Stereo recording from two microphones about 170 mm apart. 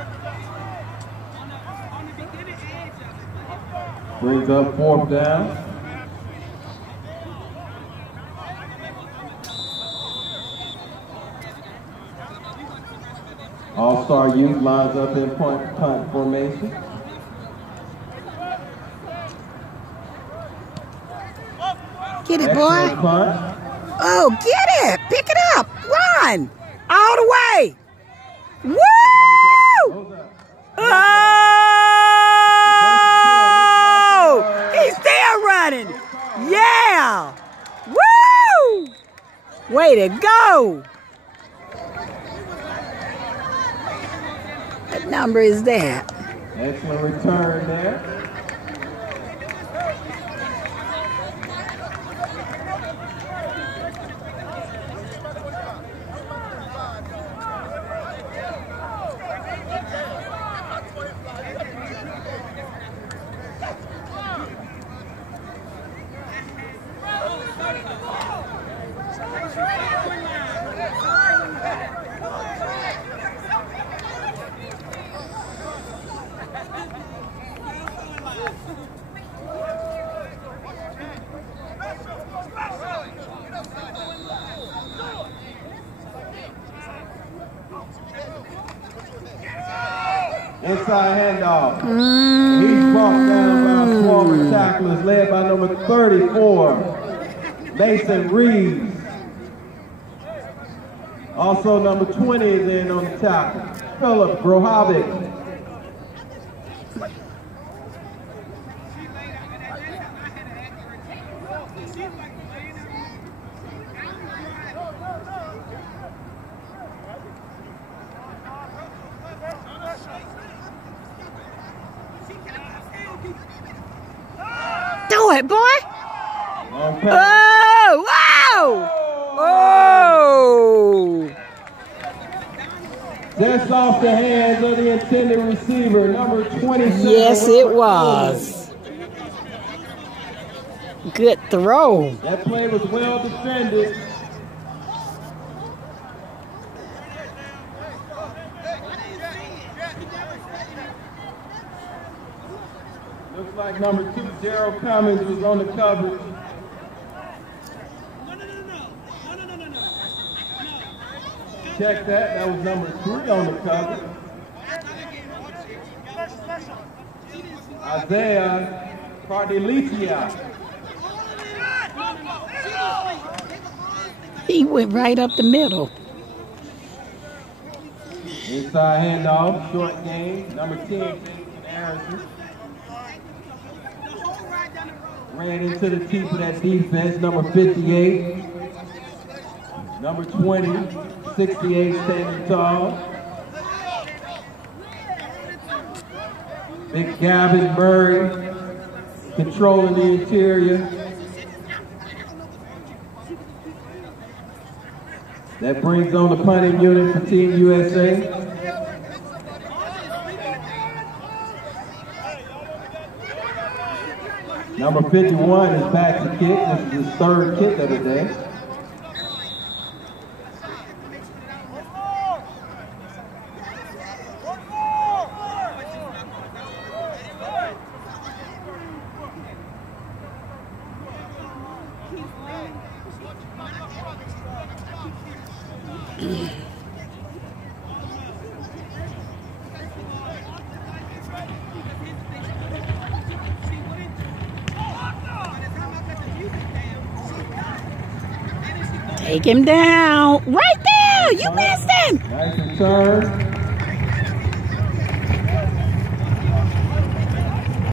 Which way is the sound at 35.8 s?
50° left (ahead or behind).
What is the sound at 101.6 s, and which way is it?
A man's voice, 40° left (ahead or behind).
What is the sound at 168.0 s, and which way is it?
A man's voice, 35° left (ahead or behind).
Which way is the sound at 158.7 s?
45° left (ahead or behind).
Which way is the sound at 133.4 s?
40° left (ahead or behind).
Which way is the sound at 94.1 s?
30° left (ahead or behind).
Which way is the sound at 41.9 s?
55° left (ahead or behind).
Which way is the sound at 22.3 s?
35° left (ahead or behind).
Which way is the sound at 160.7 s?
50° left (ahead or behind).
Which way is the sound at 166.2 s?
Centre (ahead or behind).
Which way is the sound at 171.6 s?
15° right (ahead or behind).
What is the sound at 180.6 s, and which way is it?
A man's voice, 30° left (ahead or behind).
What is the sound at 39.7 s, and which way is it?
Speech, centre (ahead or behind).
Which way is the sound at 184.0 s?
50° left (ahead or behind).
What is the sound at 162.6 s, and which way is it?
A man's voice, 45° left (ahead or behind).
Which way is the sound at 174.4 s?
Centre (ahead or behind).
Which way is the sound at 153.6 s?
40° left (ahead or behind).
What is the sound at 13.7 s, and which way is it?
A man's voice, 35° left (ahead or behind).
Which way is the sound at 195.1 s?
45° left (ahead or behind).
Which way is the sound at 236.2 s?
5° right (ahead or behind).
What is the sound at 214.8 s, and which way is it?
A man's voice, 25° left (ahead or behind).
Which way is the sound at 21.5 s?
Centre (ahead or behind).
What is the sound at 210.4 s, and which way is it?
Music, 50° left (ahead or behind).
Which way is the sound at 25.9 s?
Centre (ahead or behind).